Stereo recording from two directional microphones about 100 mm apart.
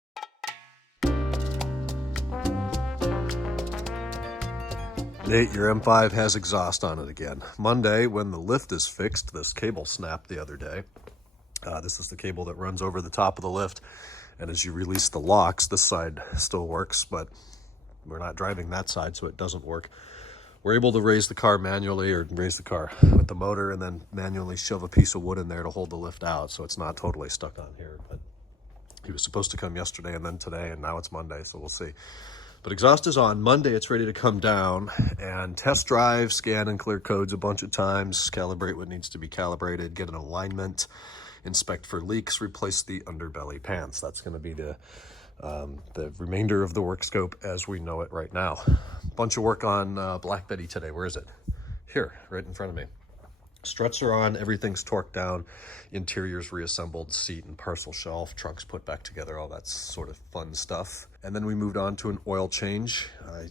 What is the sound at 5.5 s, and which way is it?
Speech, 25° left (ahead or behind).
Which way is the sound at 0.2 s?
Centre (ahead or behind).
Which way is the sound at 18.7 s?
40° left (ahead or behind).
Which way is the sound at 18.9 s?
75° left (ahead or behind).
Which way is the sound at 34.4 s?
45° left (ahead or behind).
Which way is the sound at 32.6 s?
60° left (ahead or behind).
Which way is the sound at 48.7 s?
45° left (ahead or behind).